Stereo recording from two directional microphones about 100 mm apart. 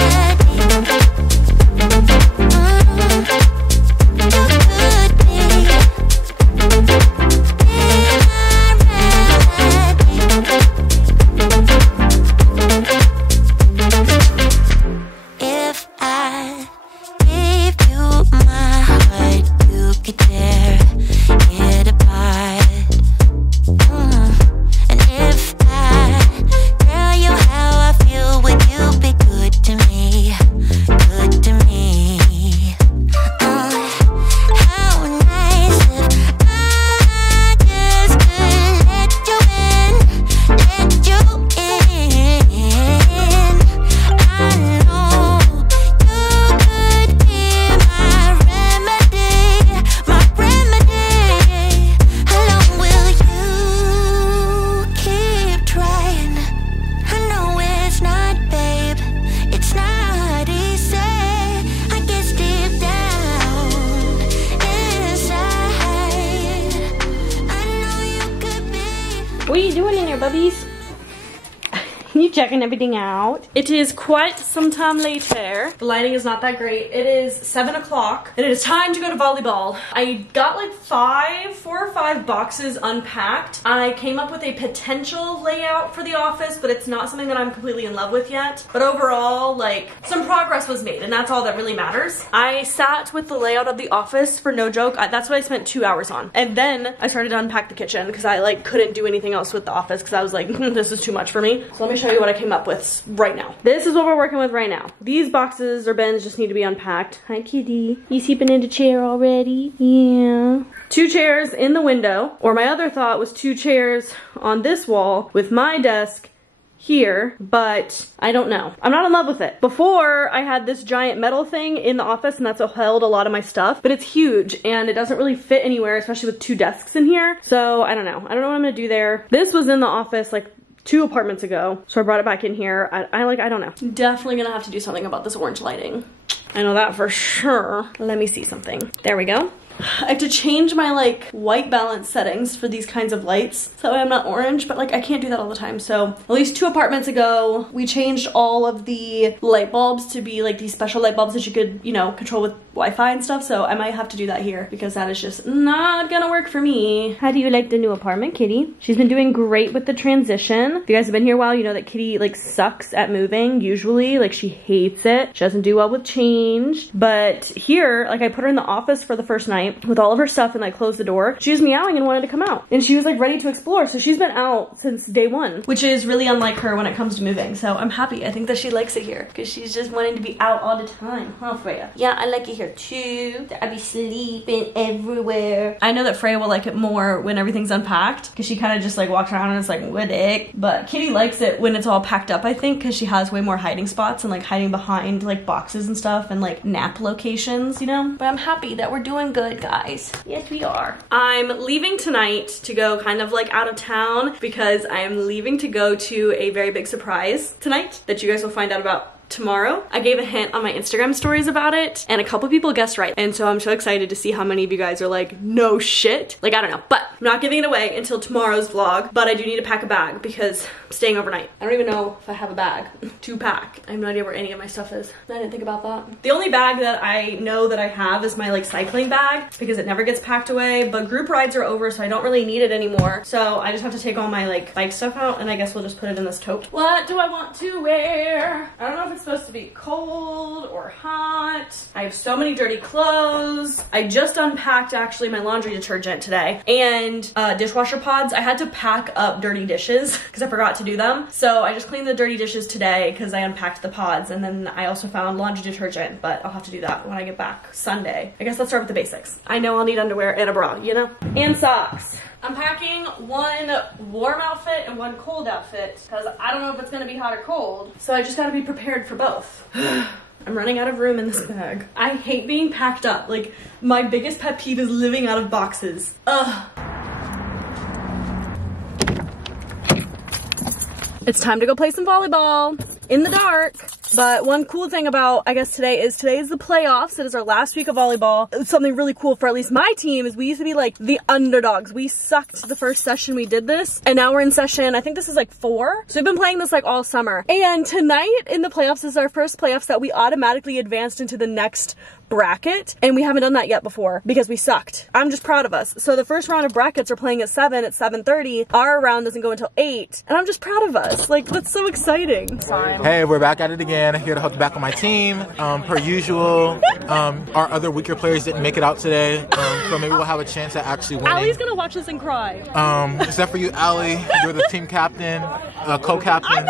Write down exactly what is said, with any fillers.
What are you doing in here, bubbies? You checking everything out? It is quite some time later. The lighting is not that great. It is seven o'clock and it is time to go to volleyball. I got like five, four or five boxes unpacked. I came up with a potential layout for the office, but it's not something that I'm completely in love with yet. But overall, like, some progress was made and that's all that really matters. I sat with the layout of the office for no joke. I, that's what I spent two hours on. And then I started to unpack the kitchen because I like couldn't do anything else with the office because I was like, this is too much for me. So let me show you what I came up with right now. This is what we're working with right now. These boxes or bins just need to be unpacked. Hi, kitty. You sleeping in the chair already? Yeah. Two chairs in the window, or my other thought was two chairs on this wall with my desk here, but I don't know. I'm not in love with it. Before, I had this giant metal thing in the office and that's what held a lot of my stuff, but it's huge and it doesn't really fit anywhere, especially with two desks in here. So I don't know. I don't know what I'm gonna do there. This was in the office like two apartments ago, so I brought it back in here. I, I like, I don't know. Definitely gonna have to do something about this orange lighting. I know that for sure. Let me see something. There we go. I have to change my like white balance settings for these kinds of lights so that way I'm not orange, but like I can't do that all the time. So at least two apartments ago, we changed all of the light bulbs to be like these special light bulbs that you could, you know, control with Wi-Fi and stuff. So I might have to do that here because that is just not gonna work for me. How do you like the new apartment, Kitty? She's been doing great with the transition. If you guys have been here a while, you know that Kitty like sucks at moving usually. Like she hates it. She doesn't do well with change. But here, like I put her in the office for the first night with all of her stuff and like closed the door. She was meowing and wanted to come out and she was like ready to explore. So she's been out since day one, which is really unlike her when it comes to moving. So I'm happy. I think that she likes it here because she's just wanting to be out all the time. I'm huh, Freya? Yeah, I like it here too. I be sleeping everywhere. I know that Freya will like it more when everything's unpacked because she kind of just like walks around and it's like, what ick? But Kitty likes it when it's all packed up, I think, because she has way more hiding spots and like hiding behind like boxes and stuff and like nap locations, you know? But I'm happy that we're doing good, guys. Yes, we are. I'm leaving tonight to go kind of like out of town because I'm leaving to go to a very big surprise tonight that you guys will find out about tomorrow. I gave a hint on my Instagram stories about it and a couple people guessed right, and so I'm so excited to see how many of you guys are like, no shit. Like, I don't know, but I'm not giving it away until tomorrow's vlog, but I do need to pack a bag because I'm staying overnight. I don't even know if I have a bag to pack. I have no idea where any of my stuff is. I didn't think about that. The only bag that I know that I have is my like cycling bag because it never gets packed away, but group rides are over, so I don't really need it anymore. So I just have to take all my like bike stuff out, and I guess we'll just put it in this tote. What do I want to wear? I don't know if it's supposed to be cold or hot. I have so many dirty clothes. I just unpacked actually my laundry detergent today and uh, dishwasher pods. I had to pack up dirty dishes because I forgot to do them. So I just cleaned the dirty dishes today because I unpacked the pods, and then I also found laundry detergent, but I'll have to do that when I get back Sunday. I guess let's start with the basics. I know I'll need underwear and a bra, you know? And socks. I'm packing one warm outfit and one cold outfit because I don't know if it's gonna be hot or cold. So I just gotta be prepared for both. I'm running out of room in this bag. I hate being packed up. Like, my biggest pet peeve is living out of boxes. Ugh. It's time to go play some volleyball in the dark. But one cool thing about, I guess, today is today is the playoffs. It is our last week of volleyball. Something really cool for at least my team is we used to be like the underdogs. We sucked the first session we did this, and now we're in session, I think this is like four. So we've been playing this like all summer. And tonight in the playoffs is our first playoffs that we automatically advanced into the next bracket, and we haven't done that yet before because we sucked. I'm just proud of us. So the first round of brackets are playing at seven, at seven thirty. Our round doesn't go until eight, and I'm just proud of us. Like, that's so exciting. Hey, we're back at it again. Here to help back on my team. Um, per usual, um, our other weaker players didn't make it out today, um, so maybe we'll have a chance at actually winning. Allie's gonna watch this and cry. Um, except for you, Allie. You're the team captain, uh, co-captain.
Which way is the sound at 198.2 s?
15° right (ahead or behind).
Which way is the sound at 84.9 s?
15° left (ahead or behind).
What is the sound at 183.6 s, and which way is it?
A woman's voice, 15° right (ahead or behind).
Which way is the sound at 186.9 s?
10° right (ahead or behind).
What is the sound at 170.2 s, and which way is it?
A woman's voice, 15° left (ahead or behind).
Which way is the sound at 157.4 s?
20° left (ahead or behind).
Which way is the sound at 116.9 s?
20° left (ahead or behind).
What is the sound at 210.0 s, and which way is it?
Speech, 5° left (ahead or behind).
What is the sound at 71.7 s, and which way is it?
Dog, 5° left (ahead or behind).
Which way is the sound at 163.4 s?
15° left (ahead or behind).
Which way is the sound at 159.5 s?
15° right (ahead or behind).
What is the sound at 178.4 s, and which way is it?
A woman's voice, 10° right (ahead or behind).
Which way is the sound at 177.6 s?
15° left (ahead or behind).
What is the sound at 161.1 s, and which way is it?
A woman's voice, 20° left (ahead or behind).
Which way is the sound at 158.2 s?
15° right (ahead or behind).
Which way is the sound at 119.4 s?
15° left (ahead or behind).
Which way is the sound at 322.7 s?
15° left (ahead or behind).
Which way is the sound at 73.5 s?
Centre (ahead or behind).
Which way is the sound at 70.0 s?
Centre (ahead or behind).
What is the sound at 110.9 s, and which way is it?
Speech, 20° left (ahead or behind).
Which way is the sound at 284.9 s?
20° right (ahead or behind).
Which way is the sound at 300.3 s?
20° right (ahead or behind).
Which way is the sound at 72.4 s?
10° left (ahead or behind).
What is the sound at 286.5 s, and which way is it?
A woman's voice, 25° left (ahead or behind).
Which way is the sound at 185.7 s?
5° left (ahead or behind).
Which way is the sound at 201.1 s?
5° left (ahead or behind).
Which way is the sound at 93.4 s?
15° left (ahead or behind).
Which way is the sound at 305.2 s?
20° left (ahead or behind).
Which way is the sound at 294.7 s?
15° right (ahead or behind).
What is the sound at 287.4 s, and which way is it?
Speech, 20° right (ahead or behind).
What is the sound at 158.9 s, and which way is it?
Speech, centre (ahead or behind).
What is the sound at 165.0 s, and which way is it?
A woman's voice, 15° right (ahead or behind).